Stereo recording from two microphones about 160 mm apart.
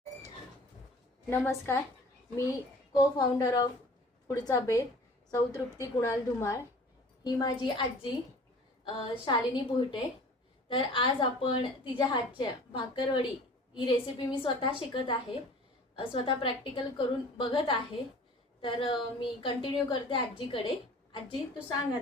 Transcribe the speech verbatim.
नमस्कार, मी को founder of पुढचा बेत सौ तृप्ती कुणाल धुमाळ, ही माझी आजी शालिनी भोटे। तर आज आपण तिच्या हातच्या भाकरवडी ही रेसिपी मी स्वतः शिकत आहे, स्वतः प्रॅक्टिकल करून बघत आहे। तर मी कंटिन्यू करते आजीकडे। आजी, तू सांग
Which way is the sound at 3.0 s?
25° left (ahead or behind).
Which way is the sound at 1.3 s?
15° left (ahead or behind).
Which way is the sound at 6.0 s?
20° left (ahead or behind).